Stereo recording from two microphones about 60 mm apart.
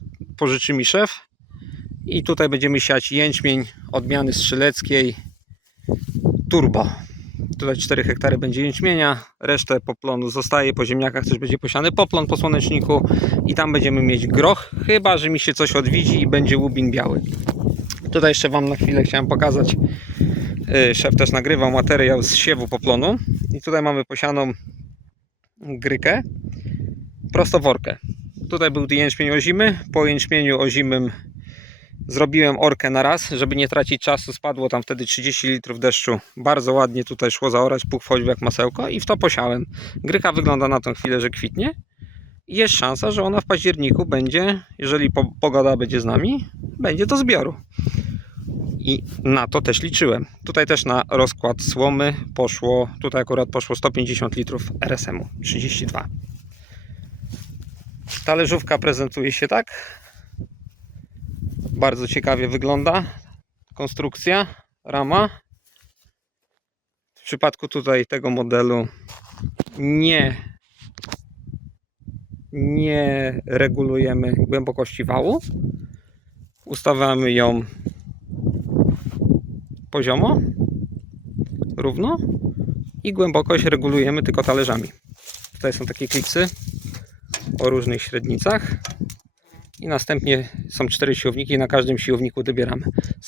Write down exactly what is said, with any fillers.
pożyczy mi szef. I tutaj będziemy siać jęczmień odmiany strzeleckiej Turbo. Tutaj cztery hektary będzie jęczmienia, resztę poplonu zostaje, po ziemniakach też będzie posiany poplon po słoneczniku i tam będziemy mieć groch, chyba że mi się coś odwidzi i będzie łubin biały. Tutaj jeszcze Wam na chwilę chciałem pokazać, szef też nagrywał materiał z siewu poplonu i tutaj mamy posianą grykę, prostoworkę. Tutaj był jęczmień ozimy, po jęczmieniu ozimym zrobiłem orkę na raz, żeby nie tracić czasu, spadło tam wtedy trzydzieści litrów deszczu. Bardzo ładnie tutaj szło zaorać, puk wchodził jak masełko i w to posiałem. Gryka wygląda na tą chwilę, że kwitnie. I jest szansa, że ona w październiku będzie, jeżeli pogoda będzie z nami, będzie do zbioru. I na to też liczyłem. Tutaj też na rozkład słomy poszło, tutaj akurat poszło sto pięćdziesiąt litrów R S M u trzydzieści dwa. Talerzówka prezentuje się tak. Bardzo ciekawie wygląda konstrukcja, rama. W przypadku tutaj tego modelu nie, nie regulujemy głębokości wału. Ustawiamy ją poziomo, równo i głębokość regulujemy tylko talerzami. Tutaj są takie klipsy o różnych średnicach. I następnie są cztery siłowniki i na każdym siłowniku dobieramy.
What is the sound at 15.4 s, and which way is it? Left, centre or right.
Speech, left.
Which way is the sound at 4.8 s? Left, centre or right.
Left.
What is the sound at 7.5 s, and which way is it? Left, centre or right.
Speech, left.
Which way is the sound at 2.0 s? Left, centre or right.
Left.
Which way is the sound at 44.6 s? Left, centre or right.
Left.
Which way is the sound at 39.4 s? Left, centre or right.
Left.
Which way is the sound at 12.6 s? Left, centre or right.
Left.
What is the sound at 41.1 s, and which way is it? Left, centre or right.
Speech, left.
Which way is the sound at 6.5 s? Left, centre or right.
Left.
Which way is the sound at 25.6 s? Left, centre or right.
Left.